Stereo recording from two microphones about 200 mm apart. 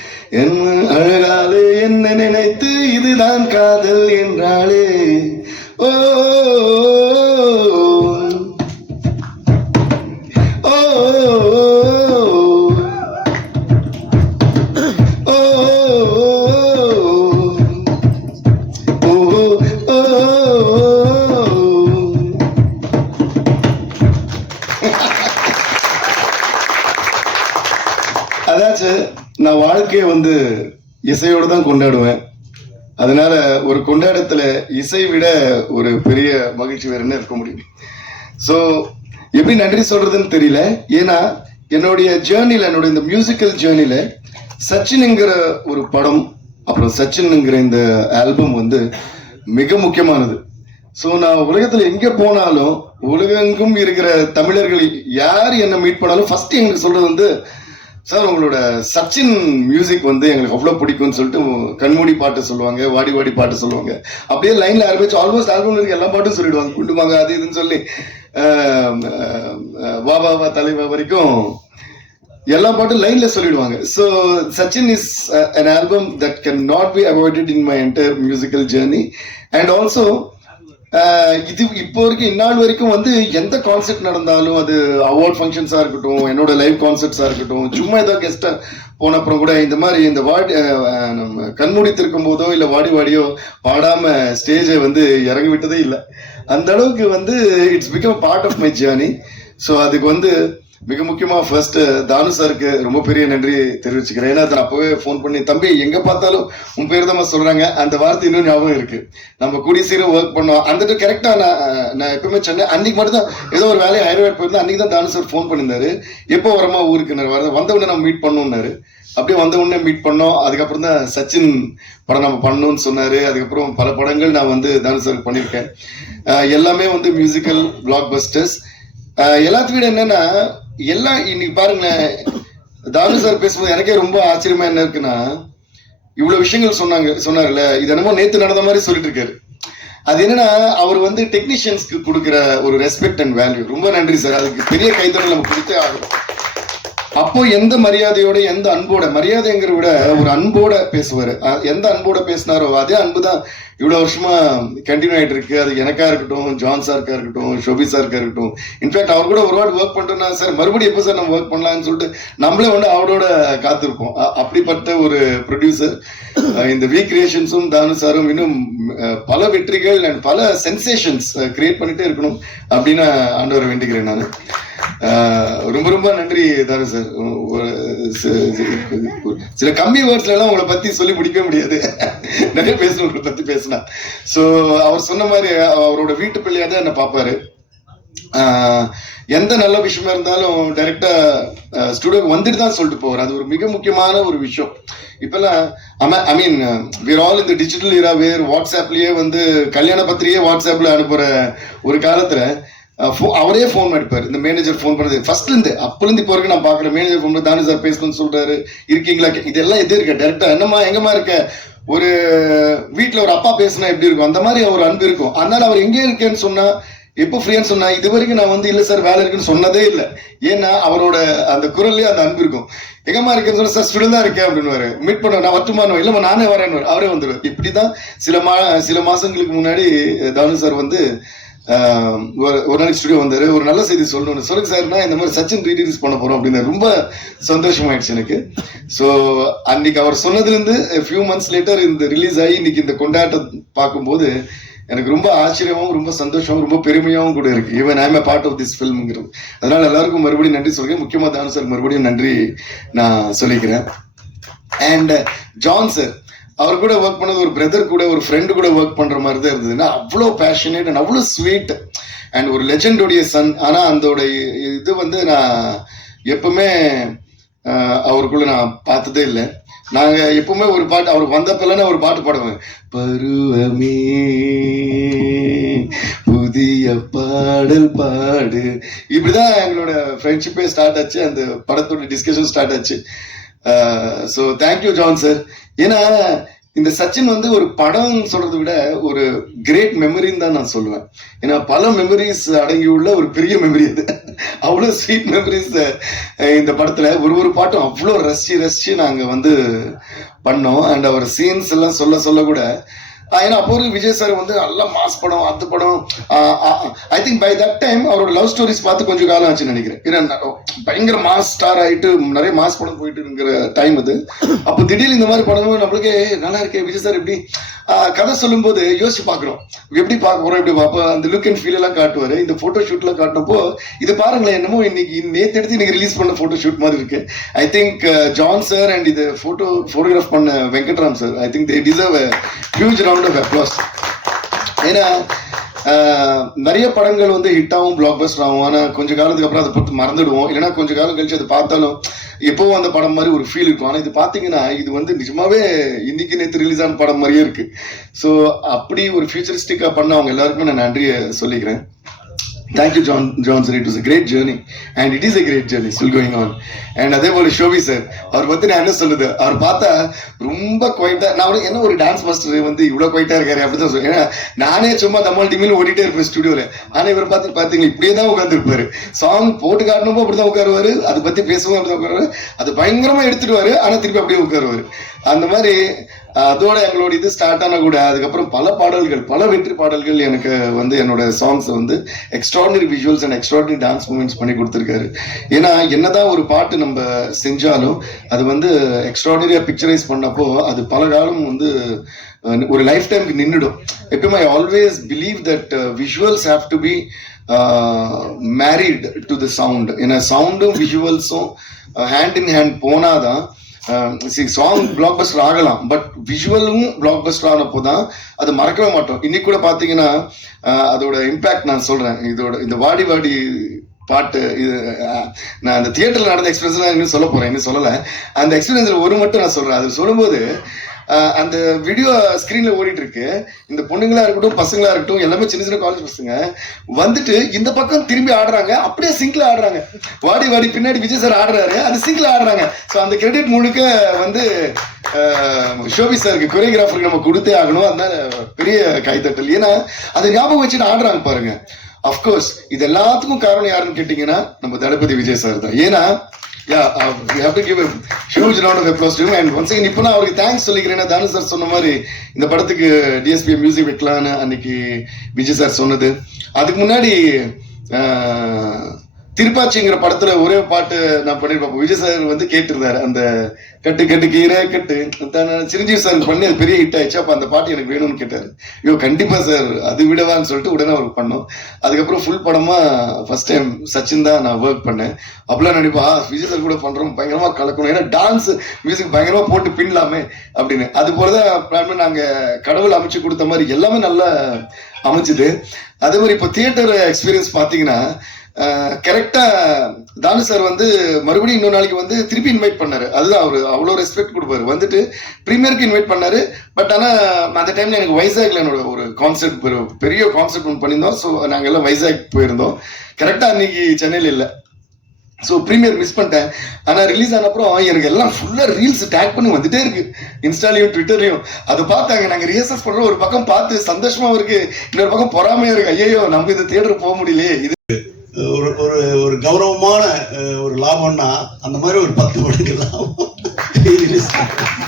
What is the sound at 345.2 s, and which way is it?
Speech, 60° left (ahead or behind).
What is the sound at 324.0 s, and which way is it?
A man's voice, 60° left (ahead or behind).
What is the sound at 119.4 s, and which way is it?
A man's voice, 60° left (ahead or behind).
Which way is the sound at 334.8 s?
55° left (ahead or behind).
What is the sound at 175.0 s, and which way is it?
A man's voice, 60° left (ahead or behind).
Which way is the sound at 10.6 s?
60° left (ahead or behind).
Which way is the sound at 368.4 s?
60° left (ahead or behind).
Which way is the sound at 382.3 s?
60° left (ahead or behind).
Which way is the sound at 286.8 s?
60° left (ahead or behind).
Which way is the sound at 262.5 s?
60° left (ahead or behind).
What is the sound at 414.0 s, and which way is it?
A man's voice, 60° left (ahead or behind).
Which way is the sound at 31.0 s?
60° left (ahead or behind).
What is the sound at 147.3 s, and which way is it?
A man's voice, 55° left (ahead or behind).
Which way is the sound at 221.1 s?
55° left (ahead or behind).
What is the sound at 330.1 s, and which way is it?
A man's voice, 55° left (ahead or behind).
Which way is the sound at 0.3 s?
55° left (ahead or behind).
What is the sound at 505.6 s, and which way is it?
A man's voice, 60° left (ahead or behind).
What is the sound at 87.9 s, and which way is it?
A man's voice, 60° left (ahead or behind).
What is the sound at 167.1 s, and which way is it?
A man's voice, 60° left (ahead or behind).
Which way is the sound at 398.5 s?
60° left (ahead or behind).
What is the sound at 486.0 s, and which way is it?
A man's voice, 60° left (ahead or behind).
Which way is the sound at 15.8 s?
60° left (ahead or behind).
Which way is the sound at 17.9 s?
60° left (ahead or behind).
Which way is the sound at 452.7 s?
55° left (ahead or behind).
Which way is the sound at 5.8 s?
60° left (ahead or behind).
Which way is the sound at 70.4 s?
60° left (ahead or behind).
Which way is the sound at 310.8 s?
60° left (ahead or behind).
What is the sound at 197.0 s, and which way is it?
A man's voice, 60° left (ahead or behind).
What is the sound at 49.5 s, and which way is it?
A man's voice, 55° left (ahead or behind).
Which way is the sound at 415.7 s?
60° left (ahead or behind).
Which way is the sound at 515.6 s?
60° left (ahead or behind).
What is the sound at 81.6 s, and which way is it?
A man's voice, 55° left (ahead or behind).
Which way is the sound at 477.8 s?
60° left (ahead or behind).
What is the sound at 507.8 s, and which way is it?
A man's voice, 60° left (ahead or behind).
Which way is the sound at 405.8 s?
60° left (ahead or behind).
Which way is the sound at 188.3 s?
60° left (ahead or behind).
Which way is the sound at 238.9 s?
55° left (ahead or behind).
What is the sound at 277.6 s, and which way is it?
Speech, 60° left (ahead or behind).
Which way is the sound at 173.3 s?
55° left (ahead or behind).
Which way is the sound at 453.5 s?
60° left (ahead or behind).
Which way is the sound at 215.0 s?
60° left (ahead or behind).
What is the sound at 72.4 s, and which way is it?
A man's voice, 60° left (ahead or behind).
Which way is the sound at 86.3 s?
55° left (ahead or behind).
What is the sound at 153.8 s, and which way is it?
A man's voice, 55° left (ahead or behind).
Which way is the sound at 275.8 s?
60° left (ahead or behind).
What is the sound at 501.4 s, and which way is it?
A man's voice, 60° left (ahead or behind).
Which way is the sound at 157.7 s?
60° left (ahead or behind).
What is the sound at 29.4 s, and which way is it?
A man's voice, 55° left (ahead or behind).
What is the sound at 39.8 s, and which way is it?
A man's voice, 60° left (ahead or behind).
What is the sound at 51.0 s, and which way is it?
A man's voice, 55° left (ahead or behind).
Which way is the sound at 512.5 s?
60° left (ahead or behind).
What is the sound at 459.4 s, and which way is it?
Speech, 60° left (ahead or behind).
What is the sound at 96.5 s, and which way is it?
A man's voice, 60° left (ahead or behind).